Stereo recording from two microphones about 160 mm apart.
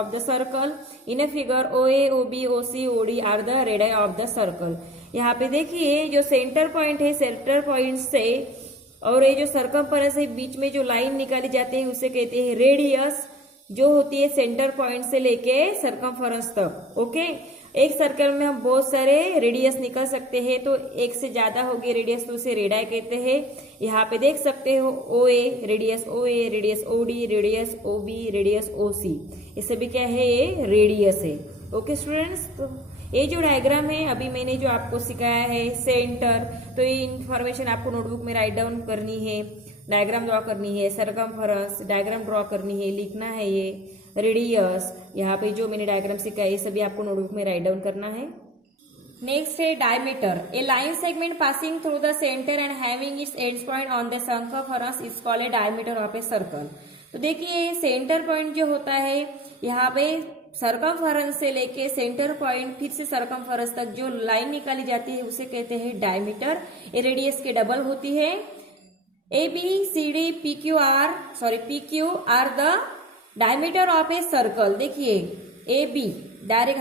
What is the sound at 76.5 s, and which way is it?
A woman's voice, 35° right (ahead or behind).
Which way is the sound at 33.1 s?
40° right (ahead or behind).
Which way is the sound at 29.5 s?
40° right (ahead or behind).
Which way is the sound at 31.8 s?
45° right (ahead or behind).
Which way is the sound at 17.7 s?
45° right (ahead or behind).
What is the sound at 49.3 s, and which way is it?
A woman's voice, 40° right (ahead or behind).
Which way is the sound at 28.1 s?
45° right (ahead or behind).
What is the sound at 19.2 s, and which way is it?
A woman's voice, 45° right (ahead or behind).